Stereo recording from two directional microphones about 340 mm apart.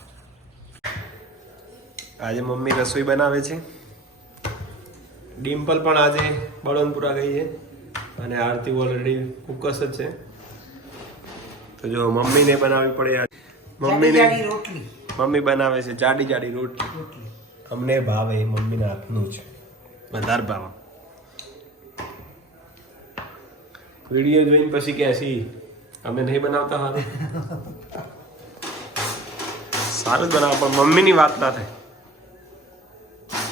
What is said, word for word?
આજે મમ્મી રસોઈ બનાવે છે. ડિમ્પલ પણ આજે બળવંતપુરા ગઈ છે અને આરતી ઓલરેડી ફોકસ જ છે. તો જો મમ્મીને બનાવવી પડે. મમ્મીને રોટલી મમ્મી બનાવે છે જાડી જાડી રોટલી. અમને ભાવે મમ્મીના હાથનું જ વધારે ભાવ. વિડીયો જોઈને પછી ક્યાંથી અમે નહીં બનાવતા હવે સારું જ બનાવો પણ મમ્મીની વાત ના થાય.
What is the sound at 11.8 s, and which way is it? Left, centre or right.
A man's voice, centre.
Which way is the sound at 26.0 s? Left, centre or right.
Centre.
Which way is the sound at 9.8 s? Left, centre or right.
Centre.